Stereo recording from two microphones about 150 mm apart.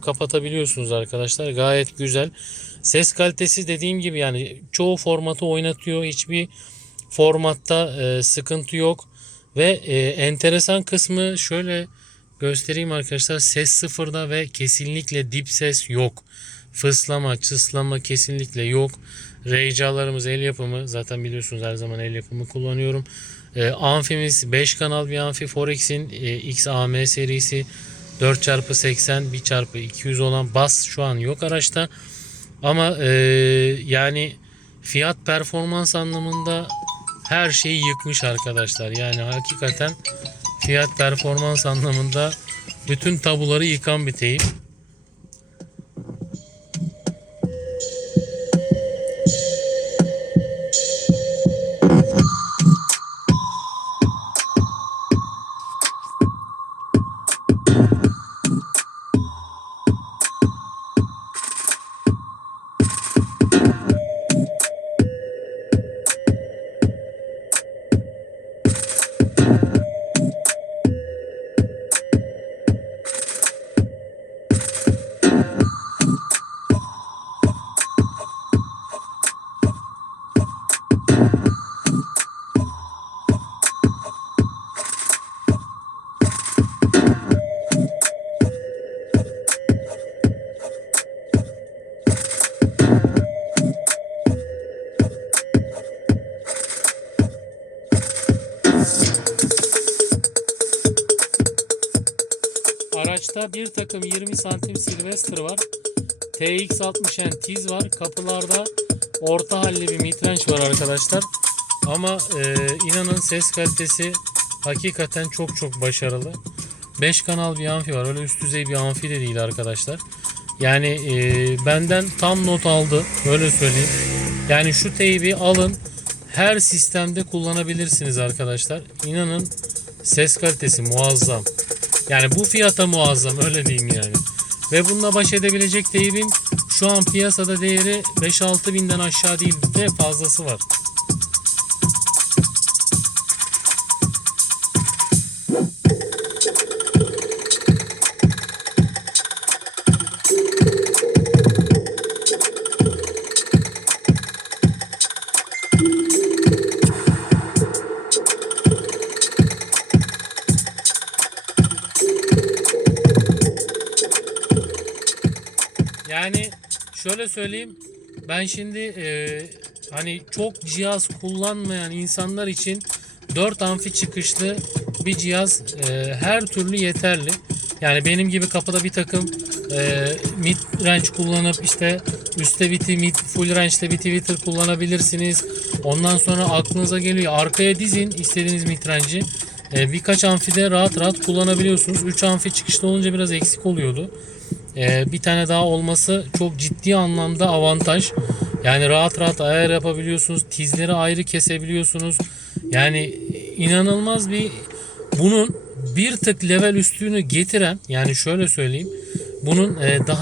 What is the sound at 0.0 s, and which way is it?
Speech, 5° left (ahead or behind).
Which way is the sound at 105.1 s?
40° left (ahead or behind).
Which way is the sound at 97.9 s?
15° left (ahead or behind).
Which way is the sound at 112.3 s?
5° right (ahead or behind).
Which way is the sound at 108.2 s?
35° left (ahead or behind).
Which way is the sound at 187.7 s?
5° right (ahead or behind).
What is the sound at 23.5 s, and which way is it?
Speech, 5° left (ahead or behind).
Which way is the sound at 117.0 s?
5° right (ahead or behind).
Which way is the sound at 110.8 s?
20° left (ahead or behind).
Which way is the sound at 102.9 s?
45° left (ahead or behind).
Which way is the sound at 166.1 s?
5° left (ahead or behind).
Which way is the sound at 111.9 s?
10° left (ahead or behind).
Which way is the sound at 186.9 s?
5° left (ahead or behind).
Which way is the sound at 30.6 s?
Centre (ahead or behind).